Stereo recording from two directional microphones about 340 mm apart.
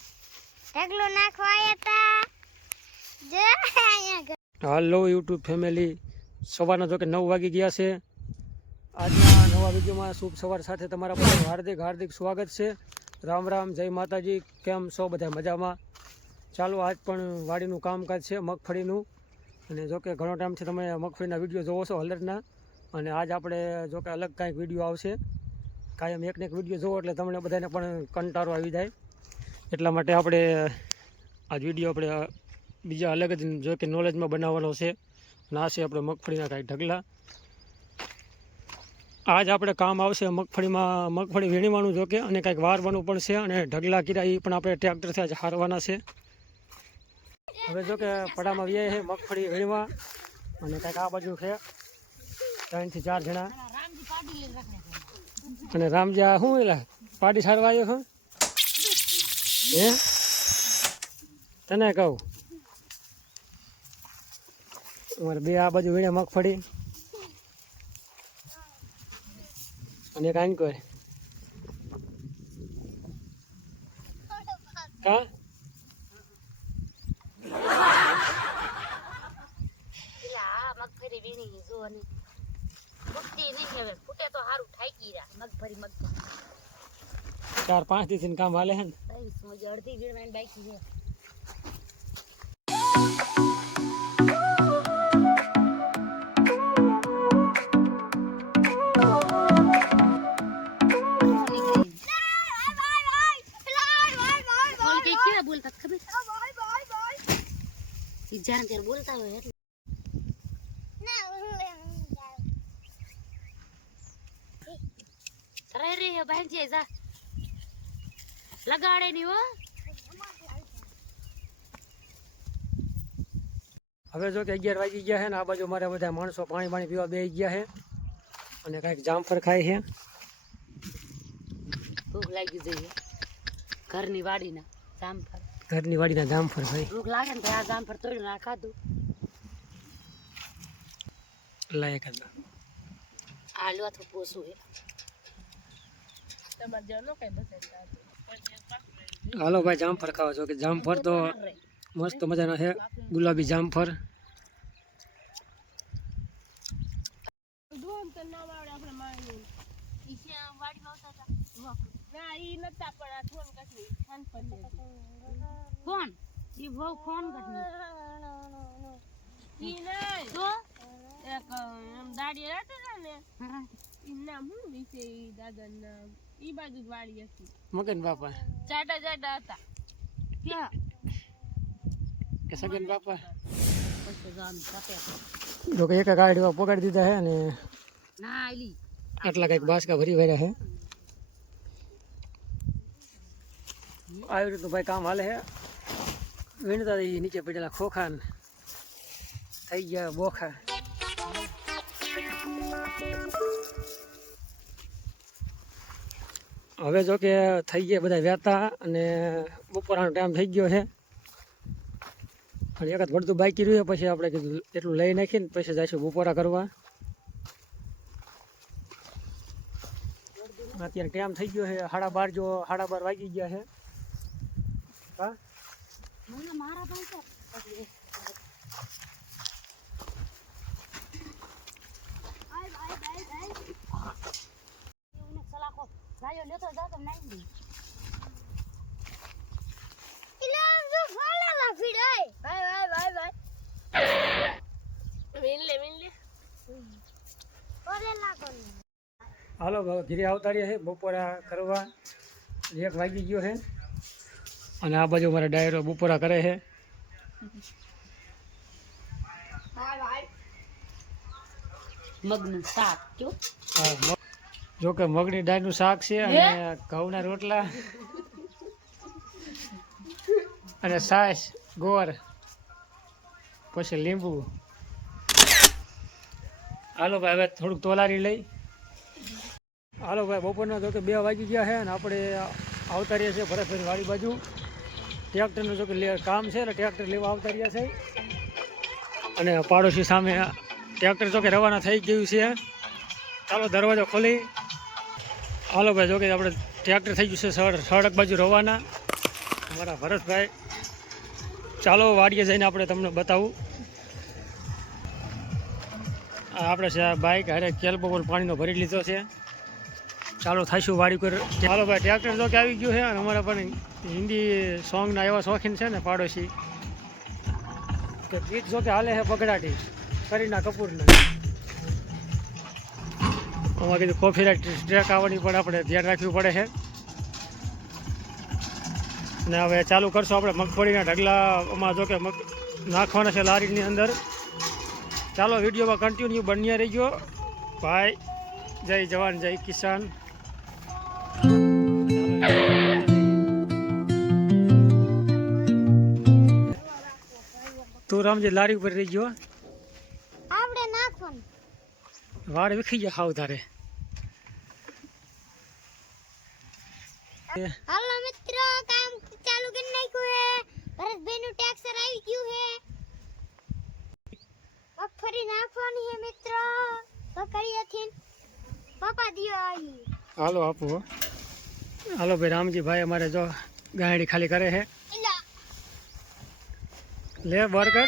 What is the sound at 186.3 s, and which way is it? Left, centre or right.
Speech, right.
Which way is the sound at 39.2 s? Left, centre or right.
Centre.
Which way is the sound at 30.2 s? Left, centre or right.
Right.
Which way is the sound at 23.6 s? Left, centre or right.
Centre.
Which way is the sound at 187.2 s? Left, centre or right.
Centre.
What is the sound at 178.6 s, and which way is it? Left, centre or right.
Speech, centre.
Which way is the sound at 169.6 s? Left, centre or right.
Centre.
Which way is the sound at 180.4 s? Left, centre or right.
Centre.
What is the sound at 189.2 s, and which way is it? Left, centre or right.
Speech, centre.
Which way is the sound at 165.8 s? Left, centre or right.
Centre.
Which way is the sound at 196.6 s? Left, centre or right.
Centre.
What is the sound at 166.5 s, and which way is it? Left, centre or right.
Speech, centre.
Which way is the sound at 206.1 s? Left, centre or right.
Centre.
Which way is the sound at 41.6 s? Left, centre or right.
Centre.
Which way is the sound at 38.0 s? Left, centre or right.
Centre.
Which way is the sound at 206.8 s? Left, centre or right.
Centre.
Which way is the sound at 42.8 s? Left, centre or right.
Centre.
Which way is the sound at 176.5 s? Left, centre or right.
Centre.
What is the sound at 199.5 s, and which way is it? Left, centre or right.
Music, centre.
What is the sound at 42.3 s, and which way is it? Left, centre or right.
Speech, centre.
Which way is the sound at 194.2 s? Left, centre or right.
Centre.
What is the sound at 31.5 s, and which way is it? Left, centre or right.
Speech, centre.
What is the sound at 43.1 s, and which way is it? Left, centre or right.
Speech, centre.